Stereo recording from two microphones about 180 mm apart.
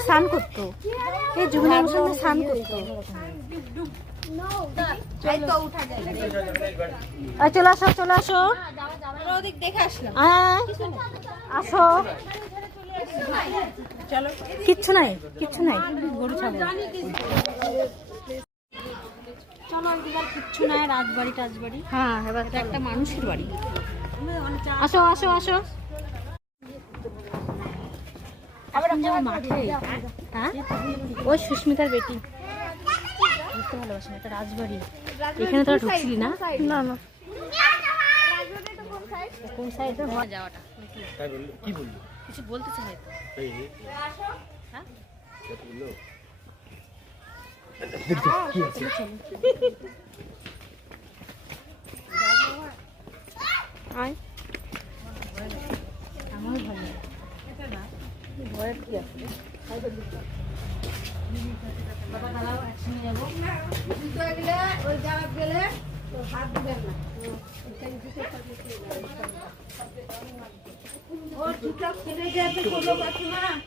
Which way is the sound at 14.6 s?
15° left (ahead or behind).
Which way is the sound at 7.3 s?
10° left (ahead or behind).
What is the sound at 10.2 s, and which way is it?
Speech, 20° left (ahead or behind).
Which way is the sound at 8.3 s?
30° left (ahead or behind).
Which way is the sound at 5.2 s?
5° right (ahead or behind).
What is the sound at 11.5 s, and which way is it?
Speech, 5° left (ahead or behind).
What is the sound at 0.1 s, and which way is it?
A woman's voice, 15° left (ahead or behind).